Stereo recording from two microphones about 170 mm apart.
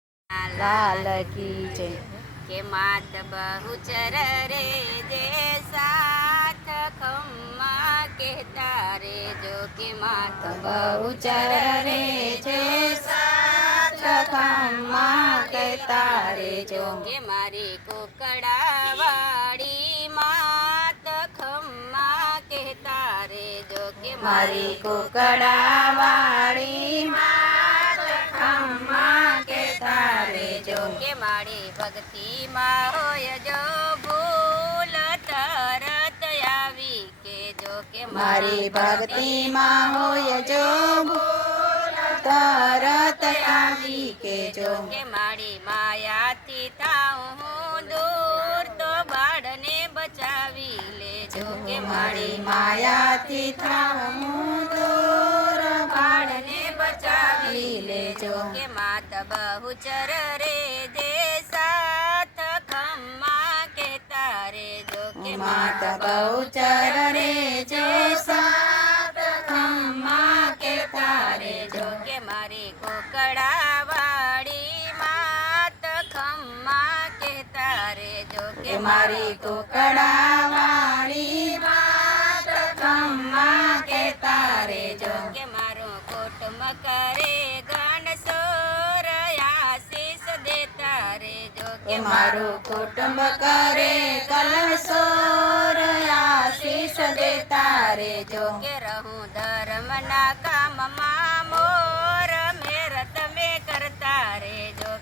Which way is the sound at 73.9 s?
5° right (ahead or behind).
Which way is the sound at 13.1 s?
50° left (ahead or behind).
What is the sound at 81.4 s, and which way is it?
Music, 35° left (ahead or behind).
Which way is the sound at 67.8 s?
15° right (ahead or behind).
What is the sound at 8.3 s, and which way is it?
Music, 20° right (ahead or behind).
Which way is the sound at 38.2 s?
20° right (ahead or behind).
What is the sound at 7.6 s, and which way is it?
Female singing, 20° right (ahead or behind).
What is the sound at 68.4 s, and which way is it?
Child singing, 25° left (ahead or behind).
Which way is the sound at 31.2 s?
Centre (ahead or behind).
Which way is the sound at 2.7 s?
5° right (ahead or behind).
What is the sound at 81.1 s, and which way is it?
Music, 20° right (ahead or behind).